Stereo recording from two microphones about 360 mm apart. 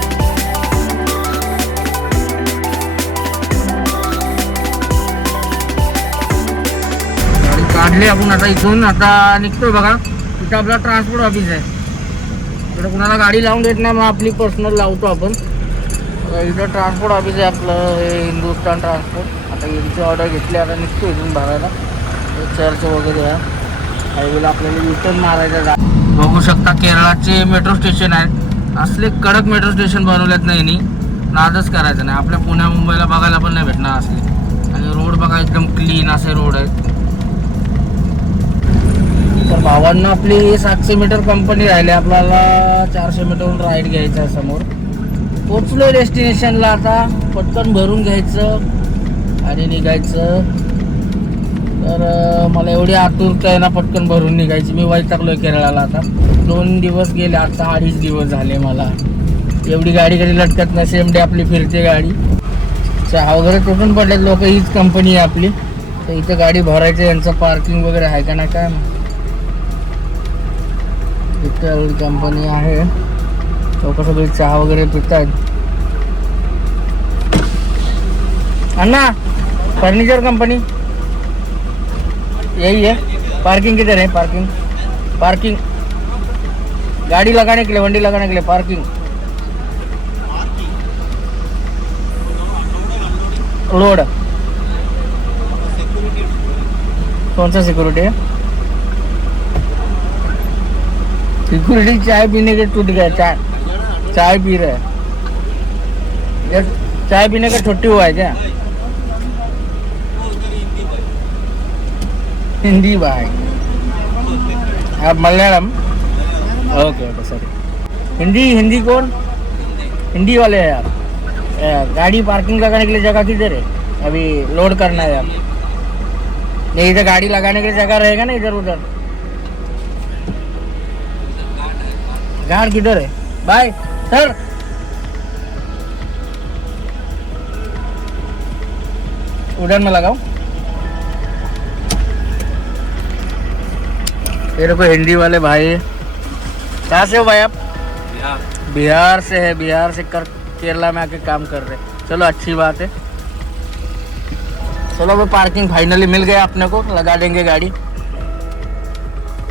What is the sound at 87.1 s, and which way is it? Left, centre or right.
A man's voice, centre.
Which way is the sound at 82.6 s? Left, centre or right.
Centre.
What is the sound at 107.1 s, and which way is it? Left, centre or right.
A man's voice, centre.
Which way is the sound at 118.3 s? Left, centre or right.
Centre.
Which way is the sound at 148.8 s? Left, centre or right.
Centre.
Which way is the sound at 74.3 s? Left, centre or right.
Centre.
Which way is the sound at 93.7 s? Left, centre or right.
Centre.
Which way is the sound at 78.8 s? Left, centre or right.
Centre.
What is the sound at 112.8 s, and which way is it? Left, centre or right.
Speech, centre.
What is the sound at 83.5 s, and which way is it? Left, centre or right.
Speech, centre.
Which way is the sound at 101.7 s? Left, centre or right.
Centre.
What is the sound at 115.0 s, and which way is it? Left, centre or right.
A man's voice, centre.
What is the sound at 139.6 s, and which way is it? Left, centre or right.
Speech, centre.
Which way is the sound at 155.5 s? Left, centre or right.
Right.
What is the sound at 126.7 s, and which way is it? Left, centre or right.
A man's voice, centre.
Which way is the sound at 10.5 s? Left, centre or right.
Centre.